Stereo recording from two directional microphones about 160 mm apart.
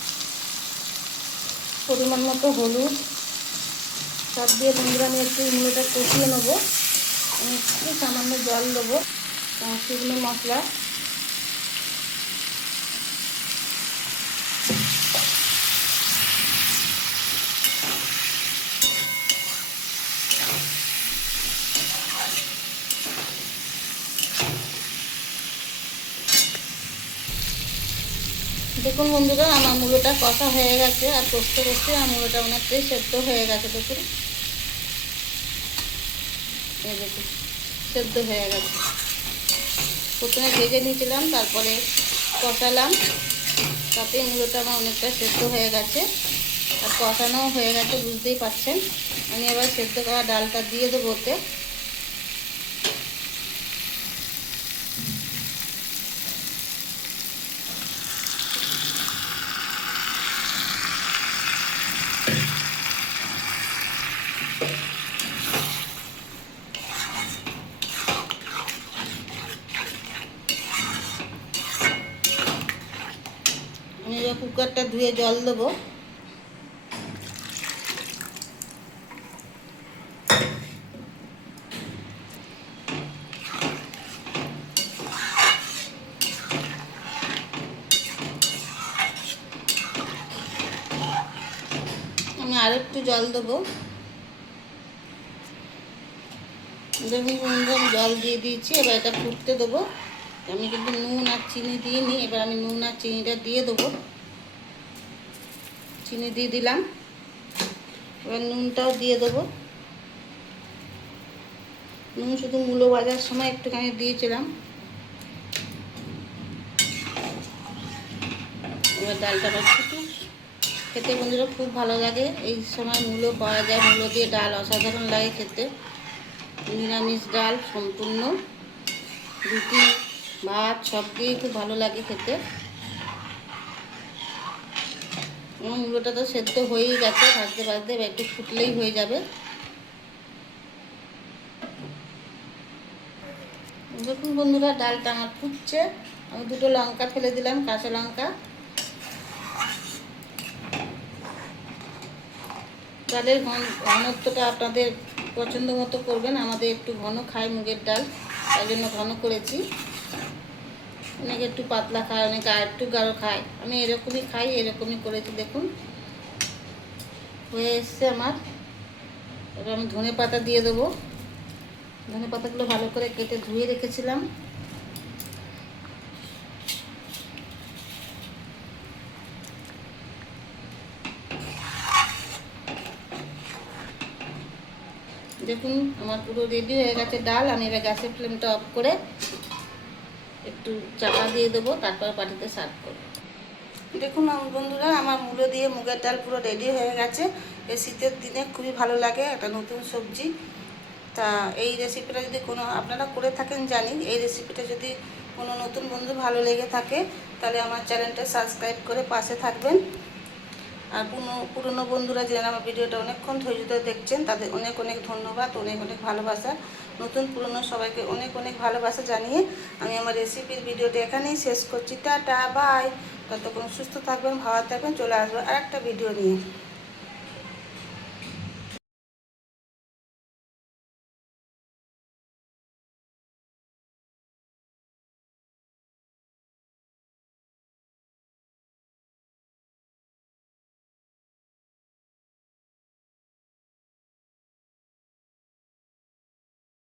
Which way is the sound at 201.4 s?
10° left (ahead or behind).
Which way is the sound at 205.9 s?
10° left (ahead or behind).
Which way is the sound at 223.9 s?
10° left (ahead or behind).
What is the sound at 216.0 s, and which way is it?
A woman's voice, 10° left (ahead or behind).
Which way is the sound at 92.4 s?
15° left (ahead or behind).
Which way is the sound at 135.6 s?
10° left (ahead or behind).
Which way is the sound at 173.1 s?
25° left (ahead or behind).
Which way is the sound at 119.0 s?
10° left (ahead or behind).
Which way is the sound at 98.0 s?
15° left (ahead or behind).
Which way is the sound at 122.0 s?
10° left (ahead or behind).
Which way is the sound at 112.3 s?
5° left (ahead or behind).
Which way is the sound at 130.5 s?
10° left (ahead or behind).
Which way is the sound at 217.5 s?
5° left (ahead or behind).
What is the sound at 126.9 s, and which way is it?
Speech, 10° left (ahead or behind).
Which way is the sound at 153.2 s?
10° left (ahead or behind).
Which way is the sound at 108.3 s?
Centre (ahead or behind).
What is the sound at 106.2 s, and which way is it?
Speech, 10° left (ahead or behind).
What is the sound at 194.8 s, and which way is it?
A woman's voice, 10° left (ahead or behind).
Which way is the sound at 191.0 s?
10° left (ahead or behind).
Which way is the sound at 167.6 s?
15° left (ahead or behind).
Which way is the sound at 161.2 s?
10° left (ahead or behind).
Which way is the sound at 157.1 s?
10° left (ahead or behind).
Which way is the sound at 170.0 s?
10° left (ahead or behind).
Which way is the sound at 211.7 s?
10° left (ahead or behind).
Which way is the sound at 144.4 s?
20° left (ahead or behind).